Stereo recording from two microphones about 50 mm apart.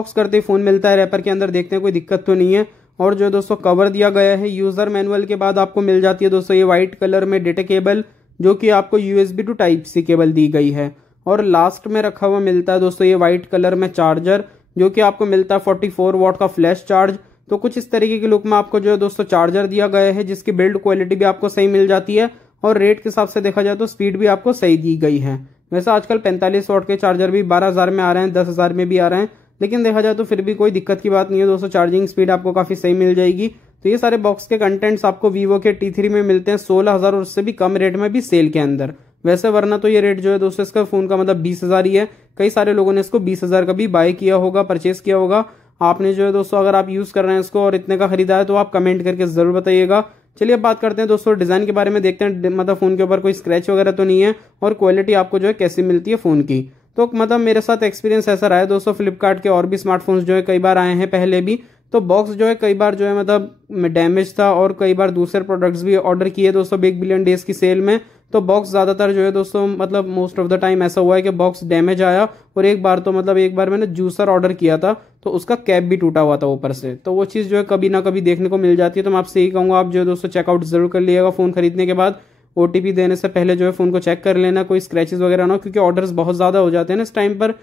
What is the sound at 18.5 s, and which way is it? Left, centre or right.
Speech, left.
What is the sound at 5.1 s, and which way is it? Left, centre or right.
Speech, left.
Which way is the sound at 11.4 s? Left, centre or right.
Left.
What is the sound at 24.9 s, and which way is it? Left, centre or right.
Speech, left.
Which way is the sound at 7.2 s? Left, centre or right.
Centre.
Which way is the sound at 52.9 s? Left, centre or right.
Centre.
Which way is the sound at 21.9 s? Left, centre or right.
Left.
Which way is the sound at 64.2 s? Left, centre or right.
Centre.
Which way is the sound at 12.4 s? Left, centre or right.
Left.